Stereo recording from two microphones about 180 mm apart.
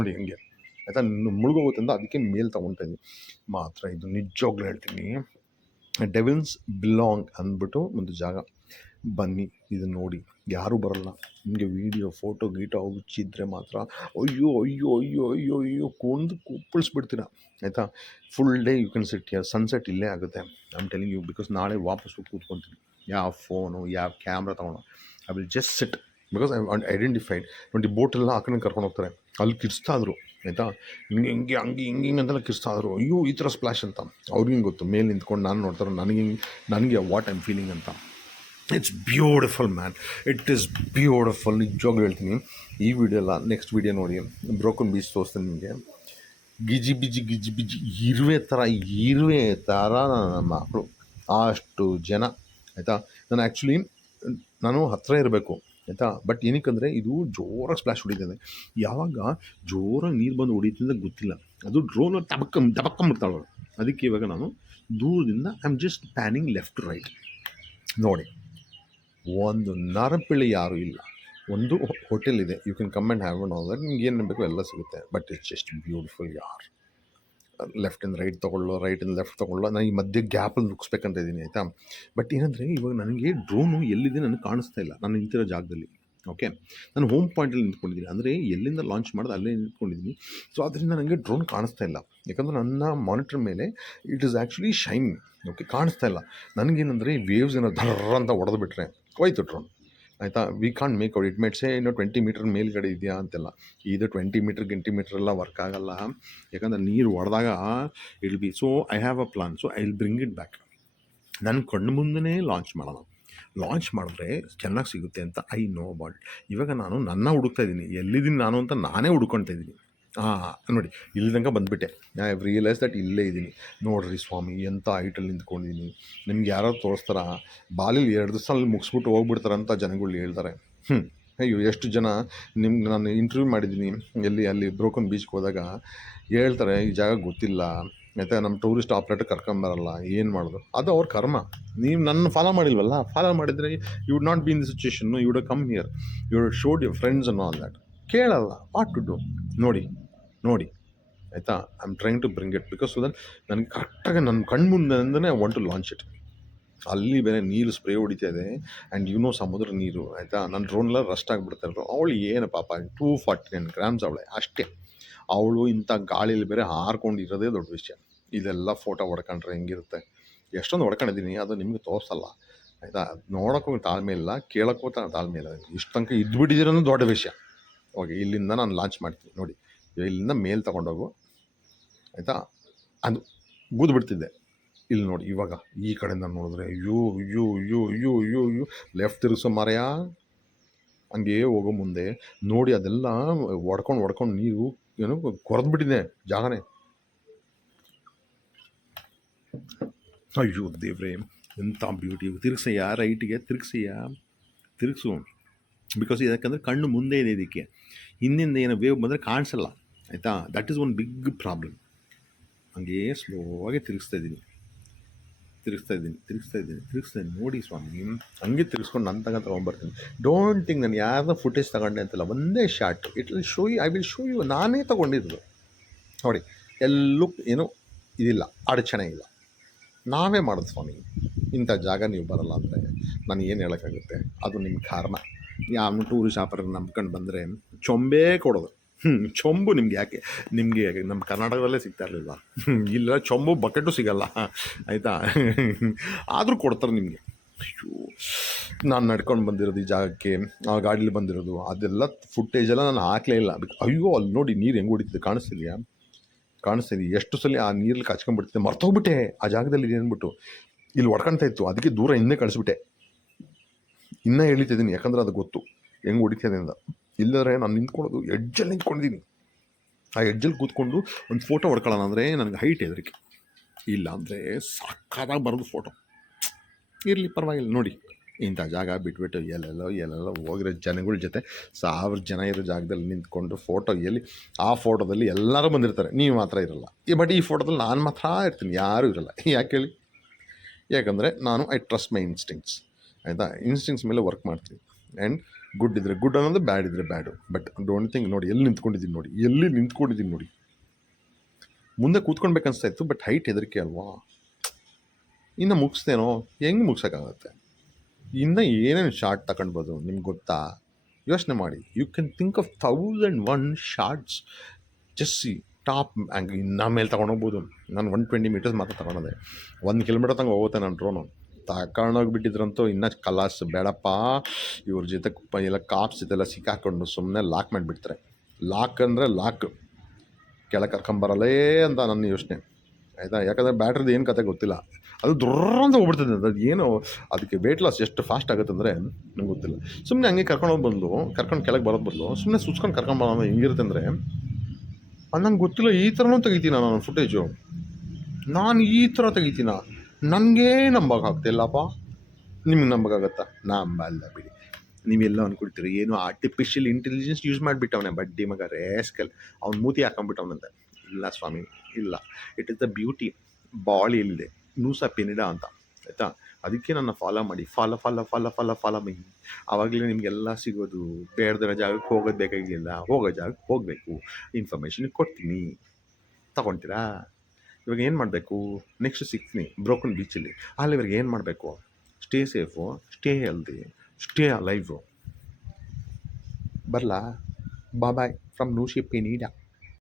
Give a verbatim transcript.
ನೋಡಿ ಹಿಂಗೆ ಆಯಿತಾ, ಮುಳುಗೋಗುತ್ತೆ ಅಂತ ಅದಕ್ಕೆ ಮೇಲೆ ತೊಗೊಳ್ತಾ ಇದ್ದೀನಿ ಮಾತ್ರ. ಇದು ನಿಜವಾಗ್ಲೂ ಹೇಳ್ತೀನಿ, ಡೆವಿಲ್ಸ್ ಬಿಲಾಂಗ್ ಅಂದ್ಬಿಟ್ಟು ಒಂದು ಜಾಗ, ಬನ್ನಿ ಇದು ನೋಡಿ. ಯಾರೂ ಬರೋಲ್ಲ ನಿಮಗೆ ವೀಡಿಯೋ ಫೋಟೋ ಗೀಟೋ ಹುಚ್ಚಿದ್ರೆ ಮಾತ್ರ ಅಯ್ಯೋ ಅಯ್ಯೋ ಅಯ್ಯೋ ಅಯ್ಯೋ ಅಯ್ಯೋ ಕೊಂದು ಕುಪ್ಪಳಿಸ್ಬಿಡ್ತೀರ ಆಯಿತಾ. Full day you can sit here, sunset ಇಲ್ಲೇ ಆಗುತ್ತೆ. I am telling you, because ನಾಳೆ ವಾಪಸ್ ಕೂತ್ಕೊತೀನಿ. ಯಾವ ಫೋನು ಯಾವ camera ತೊಗೊಳೋ, I will just sit because I identified. ನೋಡಿ ಬೋಟೆಲ್ಲ ಆ ಕಡೆ ಕರ್ಕೊಂಡು ಹೋಗ್ತಾರೆ, ಅಲ್ಲಿ ಕಿರ್ಸ್ತಾಯಿದ್ರು ಆಯಿತಾ, ಹಿಂಗೆ ಹಿಂಗೆ ಹಂಗೆ ಹಿಂಗೆ ಹಿಂಗೆ ಅಂತೆಲ್ಲ ಕಿರ್ಸ್ತಾಯಿದ್ರು. ಅಯ್ಯೋ ಈ ಥರ ಸ್ಪ್ಲಾಶ್ ಅಂತ ಅವ್ರಿಗೂ ಗೊತ್ತು. ಮೇಲೆ ನಿಂತ್ಕೊಂಡು ನಾನು ನೋಡ್ತಾರೆ, ನನಗೆ ನನಗೆ ವಾಟ್ ಐ ಆಮ್ ಫೀಲಿಂಗ್ ಅಂತ. It's beautiful man, it is beautiful. ನಿಜವಾಗ್ಲೂ ಹೇಳ್ತೀನಿ, ಈ ವಿಡಿಯೋ ಎಲ್ಲ ನೆಕ್ಸ್ಟ್ ವಿಡಿಯೋ ನೋಡಿ ಬ್ರೋಕನ್ ಬೀಚ್ ತೋರಿಸ್ತೀನಿ ನಿಮಗೆ. ಗಿಜಿ ಬಿಜಿ ಗಿಜಿ ಬಿಜಿ ಇರುವೆ ಥರ ಇರುವೆ ಥರ ನನ್ನ ಮಕ್ಕಳು ಅಷ್ಟು ಜನ ಆಯಿತಾ. ನಾನು ಆ್ಯಕ್ಚುಲಿ ನಾನು ಹತ್ತಿರ ಇರಬೇಕು ಆಯಿತಾ, ಬಟ್ ಏನಕ್ಕಂದರೆ ಇದು ಜೋರಾಗಿ ಸ್ಪ್ಲಾಶ್ ಹೊಡಿತಿದೆ. ಯಾವಾಗ ಜೋರಾಗಿ ನೀರು ಬಂದು ಹೊಡಿತಿಂದ ಗೊತ್ತಿಲ್ಲ, ಅದು ಡ್ರೋನ್ ಟಬಕ್ಕ ಟಬಕ್ಕಂಬಿಡ್ತಾಳೆ. ಅದಕ್ಕೆ ಇವಾಗ ನಾನು ದೂರದಿಂದ I am just panning left to right. ನೋಡಿ ಒಂದು ನರಪಿಳ್ಳಿ ಯಾರೂ ಇಲ್ಲ, ಒಂದು ಹೋಟೆಲ್ ಇದೆ, you can come and have on all that, ನಿಮ್ಗೆ ಏನು ಬೇಕು ಎಲ್ಲ ಸಿಗುತ್ತೆ. ಬಟ್ ಇಟ್ಸ್ ಜಸ್ಟ್ ಬ್ಯೂಟಿಫುಲ್ ಯಾರ್. ಲೆಫ್ಟಿಂದ ರೈಟ್ ತೊಗೊಳ್ಳೋ, ರೈಟಿಂದ ಲೆಫ್ಟ್ ತೊಗೊಳ್ಳೋ, ನಾನು ಈ ಮಧ್ಯೆ ಗ್ಯಾಪಲ್ಲಿ ನುಗ್ಸ್ಬೇಕಂತ ಇದ್ದೀನಿ ಆಯಿತಾ. ಬಟ್ ಏನಂದರೆ ಇವಾಗ ನನಗೆ ಡ್ರೋನು ಎಲ್ಲಿದೆ ನನಗೆ ಕಾಣಿಸ್ತಾ ಇಲ್ಲ, ನಾನು ನಿಂತಿರೋ ಜಾಗದಲ್ಲಿ. ಓಕೆ, ನಾನು ಹೋಮ್ ಪಾಯಿಂಟಲ್ಲಿ ನಿಂತ್ಕೊಂಡಿದ್ದೀನಿ, ಅಂದರೆ ಎಲ್ಲಿಂದ ಲಾಂಚ್ ಮಾಡೋದು ಅಲ್ಲೇ ನಿಂತ್ಕೊಂಡಿದ್ದೀನಿ. ಸೊ ಅದರಿಂದ ನನಗೆ ಡ್ರೋನ್ ಕಾಣಿಸ್ತಾ ಇಲ್ಲ, ಯಾಕಂದರೆ ನನ್ನ ಮಾನಿಟರ್ ಮೇಲೆ it is actually shine. Okay, ಕಾಣಿಸ್ತಾ ಇಲ್ಲ. ನನಗೇನಂದರೆ ವೇವ್ಸ್ ಏನೋ ಧರ್ರ ಅಂತ ಹೊಡೆದು ಬಿಟ್ರೆ ಹೋಯ್ತು ಡ್ರೋನ್ ಆಯಿತಾ. We can't make out. It ಮೇಟ್ಸೇ ಇನ್ನೂ ಟ್ವೆಂಟಿ ಮೀಟರ್ ಮೇಲ್ಗಡೆ ಇದೆಯಾ ಅಂತೆಲ್ಲ. ಇದು ಟ್ವೆಂಟಿ ಮೀಟ್ರ್ ಗಿಂಟಿ ಮೀಟ್ರ್ ಎಲ್ಲ ವರ್ಕ್ ಆಗೋಲ್ಲ, ಯಾಕಂದರೆ ನೀರು ಹೊಡೆದಾಗ ಇಲ್ B. So I have a plan, so I will bring it back. ನನ್ನ ಕಣ್ಣು ಮುಂದೆ ಲಾಂಚ್ ಮಾಡೋಣ, ಲಾಂಚ್ ಮಾಡಿದ್ರೆ ಚೆನ್ನಾಗಿ ಸಿಗುತ್ತೆ ಅಂತ ಐ ನೋ ಅಬೌಟ್. ಇವಾಗ ನಾನು ನನ್ನ ಹುಡುಕ್ತಾ ಇದ್ದೀನಿ, ಎಲ್ಲಿದ್ದೀನಿ ನಾನು ಅಂತ ನಾನೇ ಹುಡ್ಕೊಳ್ತಾ ಇದ್ದೀನಿ. ಹಾಂ ನೋಡಿ, ಇಲ್ಲಿ ತನಕ ಬಂದುಬಿಟ್ಟೆ. ಐ ಹ್ಯಾವ್ ರಿಯಲೈಸ್ ದಟ್ ಇಲ್ಲೇ ಇದ್ದೀನಿ. ನೋಡಿರಿ ಸ್ವಾಮಿ ಎಂಥ ಹೈಟಲ್ಲಿ ನಿಂತ್ಕೊಂಡಿದ್ದೀನಿ. ನಿಮ್ಗೆ ಯಾರು ತೋರಿಸ್ತಾರ, ಬಾಲಿಲಿ ಎರಡು ದಿವಸ ಅಲ್ಲಿ ಮುಗಿಸ್ಬಿಟ್ಟು ಹೋಗ್ಬಿಡ್ತಾರಂತ ಜನಗಳು ಹೇಳ್ತಾರೆ. ಹ್ಞೂ ಅಯ್ಯೋ ಎಷ್ಟು ಜನ ನಿಮ್ಗೆ ನಾನು ಇಂಟರ್ವ್ಯೂ ಮಾಡಿದ್ದೀನಿ ಎಲ್ಲಿ, ಅಲ್ಲಿ ಬ್ರೋಕನ್ ಬೀಚ್ಗೆ ಹೋದಾಗ ಹೇಳ್ತಾರೆ ಈ ಜಾಗ ಗೊತ್ತಿಲ್ಲ ಆಯಿತಾ, ನಮ್ಮ ಟೂರಿಸ್ಟ್ ಆಪ್ರೇಟರ್ ಕರ್ಕೊಂಬರಲ್ಲ, ಏನು ಮಾಡೋದು, ಅದು ಅವ್ರ ಕರ್ಮ. ನೀವು ನನ್ನ ಫಾಲೋ ಮಾಡಿಲ್ವಲ್ಲ, ಫಾಲೋ ಮಾಡಿದರೆ you would not be in the situation, you would come here, you would showed your friends ಅನ್ನೋ ಆಲ್ ದ್ಯಾಟ್. ಕೇಳಲ್ಲ, ವಾಟ್ ಟು ಡೂ. ನೋಡಿ ನೋಡಿ ಆಯಿತಾ, I am trying to bring it because so that ನನಗೆ ಕರೆಕ್ಟಾಗಿ ನನ್ನ ಕಣ್ಣು ಮುಂದೆ ಅಂದರೆ I want to launch it. ಅಲ್ಲಿ ಬೇರೆ ನೀರು ಸ್ಪ್ರೇ ಹೊಡಿತಾ ಇದೆ ಆ್ಯಂಡ್ ಯು ನೋ ಸಮುದ್ರ ನೀರು ಆಯಿತಾ. ನನ್ನ ಡ್ರೋನೆಲ್ಲ ರಸ್ಟ್ ಆಗಿಬಿಡ್ತಾಯಿದ್ರು. ಅವಳು ಏನು ಪಾಪ ಟೂ ಫಾರ್ಟಿ ನೈನ್ ಗ್ರಾಮ್ಸ್ ಅವಳೆ ಅಷ್ಟೇ. ಅವಳು ಇಂಥ ಗಾಳಿಯಲ್ಲಿ ಬೇರೆ ಹಾರ್ಕೊಂಡಿರೋದೇ ದೊಡ್ಡ ವಿಷಯ. ಇದೆಲ್ಲ ಫೋಟೋ ಹೊಡ್ಕೊಂಡ್ರೆ ಹೆಂಗಿರುತ್ತೆ, ಎಷ್ಟೊಂದು ಹೊಡ್ಕೊಂಡಿದ್ದೀನಿ, ಅದು ನಿಮಗೆ ತೋರಿಸಲ್ಲ ಆಯಿತಾ. ನೋಡೋಕ್ಕೂ ತಾಳ್ಮೆ ಇಲ್ಲ, ಕೇಳೋಕ್ಕೂ ತಾಳ್ಮೆ ಇಲ್ಲ. ಇಷ್ಟು ತನಕ ಇದ್ಬಿಟ್ಟಿದ್ದೀರೋದು ದೊಡ್ಡ ವಿಷಯ. ಓಕೆ, ಇಲ್ಲಿಂದ ನಾನು ಲಾಂಚ್ ಮಾಡ್ತೀನಿ ನೋಡಿ, ಇಲ್ಲಿಂದ ಮೇಲೆ ತೊಗೊಂಡೋಗು ಆಯಿತಾ. ಅದು ಗೂದು ಬಿಡ್ತಿದ್ದೆ, ಇಲ್ಲಿ ನೋಡಿ ಇವಾಗ ಈ ಕಡೆಯಿಂದ ನೋಡಿದ್ರೆ ಅಯ್ಯೋ ಅಯ್ಯೋ ಅಯ್ಯೋ ಅಯ್ಯೋ ಅಯ್ಯೋ ಅಯ್ಯೋ ಲೆಫ್ಟ್ ತಿರುಗಿಸೋ ಮರೆಯ ಹಂಗೆ ಹೋಗೋ ಮುಂದೆ ನೋಡಿ, ಅದೆಲ್ಲ ಹೊಡ್ಕೊಂಡು ಹೊಡ್ಕೊಂಡು ನೀರು ಏನು ಕೊರೆದ್ಬಿಟ್ಟಿದೆ ಜಾಗನೇ. ಅಯ್ಯೋ ದೇವ್ರೆ, ಎಂಥ ಬ್ಯೂಟಿ. ತಿರುಗಿಸಯ್ಯ, ರೈಟಿಗೆ ತಿರುಗಿಸಯ್ಯ, ತಿರುಗಿಸು. ಬಿಕಾಸ್ ಯಾಕಂದರೆ ಕಣ್ಣು ಮುಂದೆ ಇದೆ, ಇದಕ್ಕೆ ಹಿಂದಿಂದ ಏನೋ ವೇವ್ ಬಂದರೆ ಕಾಣಿಸಲ್ಲ, ಆಯಿತಾ? That is one big problem. ಹಂಗೇ ಸ್ಲೋ ಆಗಿ ತಿರುಗಿಸ್ತಾ ಇದ್ದೀನಿ ತಿರುಗಿಸ್ತಾ ಇದ್ದೀನಿ ತಿರುಗಿಸ್ತಾ ಇದ್ದೀನಿ ತಿರುಗಿಸ್ತಾ ಇದ್ದೀನಿ ನೋಡಿ ಸ್ವಾಮಿ. ಹಂಗೆ ತಿರುಗಿಸ್ಕೊಂಡು ನನ್ನ ತಗೊಂಡು ತೊಗೊಂಬರ್ತೀನಿ. ಡೋಂಟ್ ಥಿಂಕ್ ನಾನು ಯಾರ್ದೋ ಫುಟೇಜ್ ತಗೊಂಡೆ ಅಂತಲ್ಲ, ಒಂದೇ short. It will show you, I will show you. ನಾನೇ ತೊಗೊಂಡಿರೋದು ನೋಡಿ. ಎಲ್ಲೂ ಏನೂ ಇದಿಲ್ಲ, ಅಡಚಣೆ ಇಲ್ಲ, ನಾವೇ ಮಾಡೋದು ಸ್ವಾಮಿ. ಇಂಥ ಜಾಗ ನೀವು ಬರಲ್ಲ ಅಂದರೆ ನಾನು ಏನು ಹೇಳೋಕ್ಕಾಗುತ್ತೆ? ಅದು ನಿಮ್ಮ ಕಾರಣ. ಯಾವ ಟೂರಿಸ್ಟ್ ಆಪರೇಟರ್ ನಂಬ್ಕೊಂಡು ಬಂದರೆ ಚೊಂಬೇ ಕೊಡೋದು. ಹ್ಞೂ ಚೊಂಬು ನಿಮ್ಗೆ ಯಾಕೆ, ನಿಮಗೆ ನಮ್ಮ ಕರ್ನಾಟಕದಲ್ಲೇ ಸಿಗ್ತಾ ಇರಲಿಲ್ಲ, ಇಲ್ಲ ಚೊಂಬು ಬಕೆಟು ಸಿಗಲ್ಲ, ಆಯಿತಾ? ಆದರೂ ಕೊಡ್ತಾರೆ ನಿಮಗೆ. ಅಯ್ಯೋ, ನಾನು ನಡ್ಕೊಂಡು ಬಂದಿರೋದು ಈ ಜಾಗಕ್ಕೆ, ಆ ಗಾಡೀಲಿ ಬಂದಿರೋದು, ಅದೆಲ್ಲ ಫುಟೇಜೆಲ್ಲ ನಾನು ಹಾಕಲೇ ಇಲ್ಲ. ಅಯ್ಯೋ ಅಲ್ಲಿ ನೋಡಿ ನೀರು ಹೆಂಗೆ ಹೊಡಿತಿದೆ, ಕಾಣಿಸ್ತಿದೆಯಾ? ಕಾಣಿಸ್ತಿದೆ. ಎಷ್ಟು ಸಲ ಆ ನೀರಲ್ಲಿ ಕಾಚ್ಕೊಂಡ್ಬಿಡ್ತಿದ್ದೆ, ಮರ್ತೋಗ್ಬಿಟ್ಟೆ ಆ ಜಾಗದಲ್ಲಿ ಏನ್ಬಿಟ್ಟು ಇಲ್ಲಿ ಹೊಡ್ಕೊಳ್ತಾ ಇತ್ತು. ಅದಕ್ಕೆ ದೂರ ಇನ್ನೇ ಕಳಿಸ್ಬಿಟ್ಟೆ. ಇನ್ನೂ ಹೇಳ್ತಿದ್ದೀನಿ, ಯಾಕಂದ್ರೆ ಅದು ಗೊತ್ತು ಹೆಂಗೆ ಹೊಡಿತಿದೆ ಅಂತ. ಇಲ್ಲದ್ರೆ ನಾನು ನಿಂತ್ಕೊಳ್ಳೋದು ಎಡ್ಜಲ್ಲಿ ನಿಂತ್ಕೊಂಡಿದ್ದೀನಿ. ಆ ಎಡ್ಜಲ್ಲಿ ಕೂತ್ಕೊಂಡು ಒಂದು ಫೋಟೋ ಹೊಡ್ಕೊಳ್ಳೋಣ ಅಂದರೆ ನನಗೆ ಹೈಟ್ ಹೆದರಿಕೆ. ಇಲ್ಲ ಅಂದರೆ ಸಾಕಾದಾಗ ಬರೋದು ಫೋಟೋ. ಇರಲಿ ಪರವಾಗಿಲ್ಲ. ನೋಡಿ ಇಂಥ ಜಾಗ ಬಿಟ್ಬಿಟ್ಟು ಎಲ್ಲೆಲ್ಲೋ ಎಲ್ಲೆಲ್ಲೋ ಹೋಗಿರೋ ಜನಗಳ ಜೊತೆ ಸಾವಿರ ಜನ ಇರೋ ಜಾಗದಲ್ಲಿ ನಿಂತ್ಕೊಂಡು ಫೋಟೋ, ಎಲ್ಲಿ ಆ ಫೋಟೋದಲ್ಲಿ ಎಲ್ಲರೂ ಬಂದಿರ್ತಾರೆ, ನೀವು ಮಾತ್ರ ಇರಲ್ಲ. ಬಟ್ ಈ ಫೋಟೋದಲ್ಲಿ ನಾನು ಮಾತ್ರ ಇರ್ತೀನಿ, ಯಾರೂ ಇರಲ್ಲ. ಯಾಕೆ ಹೇಳಿ? ಯಾಕಂದರೆ ನಾನು ಐ ಟ್ರಸ್ಟ್ ಮೈ ಇನ್ಸ್ಟಿಂಕ್ಟ್ಸ್, ಆಯಿತಾ? ಇನ್ಸ್ಟಿಂಕ್ಟ್ಸ್ ಮೇಲೆ ವರ್ಕ್ ಮಾಡ್ತೀನಿ. ಆ್ಯಂಡ್ ಗುಡ್ ಇದ್ದರೆ ಗುಡ್ ಅನ್ನೋದು, ಬ್ಯಾಡ್ ಇದ್ದರೆ ಬ್ಯಾಡು. But don't think. ನೋಡಿ ಎಲ್ಲಿ ನಿಂತ್ಕೊಂಡಿದ್ದೀನಿ, ನೋಡಿ ಎಲ್ಲಿ ನಿಂತ್ಕೊಂಡಿದ್ದೀನಿ ನೋಡಿ. ಮುಂದೆ ಕೂತ್ಕೊಳ್ಬೇಕನ್ನಿಸ್ತಾ ಇತ್ತು, ಬಟ್ ಹೈಟ್ ಹೆದರಿಕೆ ಅಲ್ವಾ? ಇನ್ನು ಮುಗಿಸ್ತೇನೋ, ಹೆಂಗೆ ಮುಗ್ಸೋಕ್ಕಾಗತ್ತೆ? ಇನ್ನು ಏನೇನು ಶಾರ್ಟ್ ತಗೊಳ್ಬೋದು ನಿಮ್ಗೆ ಗೊತ್ತಾ? ಯೋಚನೆ ಮಾಡಿ. You can think of thousand one shorts. Just C top ಹಂಗೆ ಇನ್ನು ಮೇಲೆ ತೊಗೊಂಡೋಗ್ಬೋದು. ನಾನು ಒನ್ ಟ್ವೆಂಟಿ ಮೀಟರ್ಸ್ ಮಾತ್ರ ತೊಗೊಂಡೆ, ಒಂದು ಕಿಲೋಮೀಟರ್ ತಂಗ ಹೋಗುತ್ತೆ ನಾನು ಡ್ರೋನು. ತಗೊಂಡೋಗಿಬಿಟ್ಟಿದ್ರಂತೂ ಇನ್ನೂ ಕಲಾಸ್ ಬೇಡಪ್ಪ. ಇವ್ರ ಜೊತೆ ಎಲ್ಲ ಕಾಪ್ಸ್ ಇದೆಲ್ಲ ಸಿಕ್ಕಾಕೊಂಡು ಸುಮ್ಮನೆ ಲಾಕ್ ಮಾಡಿಬಿಡ್ತಾರೆ. ಲಾಕ್ ಅಂದರೆ ಲಾಕ್, ಕೆಳಗೆ ಕರ್ಕೊಂಬರಲ್ಲೇ ಅಂತ ನನ್ನ ಯೋಚನೆ, ಆಯಿತಾ? ಯಾಕಂದರೆ ಬ್ಯಾಟ್ರಿದು ಏನು ಕತೆ ಗೊತ್ತಿಲ್ಲ, ಅದು ದುರ್ರ ಅಂತ ಹೋಗ್ಬಿಡ್ತದೆ. ಅದು ಏನು ಅದಕ್ಕೆ ವೇಟ್ ಲಾಸ್ ಎಷ್ಟು ಫಾಸ್ಟ್ ಆಗುತ್ತೆ ಅಂದರೆ ನಂಗೆ ಗೊತ್ತಿಲ್ಲ. ಸುಮ್ಮನೆ ಹಂಗೆ ಕರ್ಕೊಂಡೋಗಿ ಬಂದು ಕರ್ಕೊಂಡು ಕೆಳಗೆ ಬರೋದು ಬದಲು ಸುಮ್ಮನೆ ಸುಚ್ಕೊಂಡು ಕರ್ಕೊಂಬರೋದು ಹೆಂಗಿರುತ್ತೆ ಅಂದರೆ, ಅದು ನಂಗೆ ಗೊತ್ತಿಲ್ಲ. ಈ ಥರನೂ ತೆಗಿತೀನ ನಾನು ಫುಟೇಜು, ನಾನು ಈ ಥರ ತೆಗಿತೀನ, ನನಗೇ ನಂಬೋಕ್ಕಾಗ್ತಿಲ್ಲಪ್ಪ. ನಿಮ್ಗೆ ನಂಬೋಕ್ಕಾಗತ್ತಾ? ನಂಬಲ್ಲ ಬಿಡಿ. ನೀವೆಲ್ಲ ಅಂದ್ಕೊಳ್ತೀರಿ ಏನು ಆರ್ಟಿಫಿಷಿಯಲ್ ಇಂಟೆಲಿಜೆನ್ಸ್ ಯೂಸ್ ಮಾಡಿಬಿಟ್ಟವನೇ ಬಡ್ಡಿ ಮಗ ರೇಸ್ಕಲ್, ಅವ್ನು ಮೂತಿ ಹಾಕೊಂಡ್ಬಿಟ್ಟವನಂತೆ. ಇಲ್ಲ ಸ್ವಾಮಿ, ಇಲ್ಲ. It is the beauty. ಬಾಳಿಯಲ್ಲಿದೆ ನೂಸಾ ಪೆನಿಡಾ ಅಂತ, ಆಯಿತಾ? ಅದಕ್ಕೆ ನನ್ನ ಫಾಲೋ ಮಾಡಿ, follow follow follow follow follow ಮಾಡಿ. ಆವಾಗಲೇ ನಿಮಗೆಲ್ಲ ಸಿಗೋದು. ಬೇಡದಿರೋ ಜಾಗಕ್ಕೆ ಹೋಗೋದು ಬೇಕಾಗಿಲ್ಲ, ಹೋಗೋ ಜಾಗಕ್ಕೆ ಹೋಗಬೇಕು. ಇನ್ಫಾರ್ಮೇಷನ್ ಕೊಡ್ತೀನಿ, ತಗೊಳ್ತೀರಾ? ಇವಾಗ ಏನು ಮಾಡಬೇಕು? ನೆಕ್ಸ್ಟ್ ಸಿಗ್ತೀನಿ ಬ್ರೋಕನ್ ಬೀಚಲ್ಲಿ. ಅಲ್ಲಿವರೆಗೆ ಏನು ಮಾಡಬೇಕು? Stay safe, stay healthy, stay ಅಲೈವು. ಬರಲಾ? ಬಾಯ್ ಫ್ರಮ್ ನೂಸಾ ಪೆನಿಡಾ.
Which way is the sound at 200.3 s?
5° right (ahead or behind).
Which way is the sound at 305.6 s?
Centre (ahead or behind).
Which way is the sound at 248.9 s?
10° left (ahead or behind).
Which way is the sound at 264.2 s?
10° left (ahead or behind).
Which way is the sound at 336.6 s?
20° left (ahead or behind).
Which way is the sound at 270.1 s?
10° left (ahead or behind).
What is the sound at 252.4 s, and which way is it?
Speech, 10° left (ahead or behind).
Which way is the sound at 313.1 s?
5° right (ahead or behind).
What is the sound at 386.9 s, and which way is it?
A man's voice, 5° left (ahead or behind).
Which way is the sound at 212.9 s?
5° left (ahead or behind).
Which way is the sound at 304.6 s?
5° left (ahead or behind).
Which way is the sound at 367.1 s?
10° left (ahead or behind).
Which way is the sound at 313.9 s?
5° right (ahead or behind).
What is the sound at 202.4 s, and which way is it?
Speech, 5° left (ahead or behind).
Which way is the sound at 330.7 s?
5° left (ahead or behind).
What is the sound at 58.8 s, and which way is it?
Speech, 15° left (ahead or behind).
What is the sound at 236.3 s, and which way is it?
Speech, 5° right (ahead or behind).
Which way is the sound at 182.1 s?
Centre (ahead or behind).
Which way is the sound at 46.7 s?
5° left (ahead or behind).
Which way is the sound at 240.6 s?
5° left (ahead or behind).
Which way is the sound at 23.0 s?
Centre (ahead or behind).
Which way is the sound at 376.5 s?
10° left (ahead or behind).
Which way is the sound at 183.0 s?
Centre (ahead or behind).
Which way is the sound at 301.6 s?
Centre (ahead or behind).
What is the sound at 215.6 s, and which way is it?
Speech, centre (ahead or behind).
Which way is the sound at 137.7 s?
5° left (ahead or behind).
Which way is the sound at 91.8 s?
Centre (ahead or behind).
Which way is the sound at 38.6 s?
5° right (ahead or behind).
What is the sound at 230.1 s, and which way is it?
Speech, 5° left (ahead or behind).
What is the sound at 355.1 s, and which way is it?
A man's voice, 5° right (ahead or behind).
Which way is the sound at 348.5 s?
5° left (ahead or behind).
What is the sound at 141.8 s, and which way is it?
A man's voice, 5° right (ahead or behind).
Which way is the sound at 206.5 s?
Centre (ahead or behind).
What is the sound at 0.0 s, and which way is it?
Speech, centre (ahead or behind).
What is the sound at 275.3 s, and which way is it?
Speech, 5° right (ahead or behind).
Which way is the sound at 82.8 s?
10° left (ahead or behind).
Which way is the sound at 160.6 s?
Centre (ahead or behind).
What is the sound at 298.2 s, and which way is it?
Speech, centre (ahead or behind).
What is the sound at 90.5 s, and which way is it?
Speech, 10° left (ahead or behind).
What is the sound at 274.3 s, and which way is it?
Speech, 10° left (ahead or behind).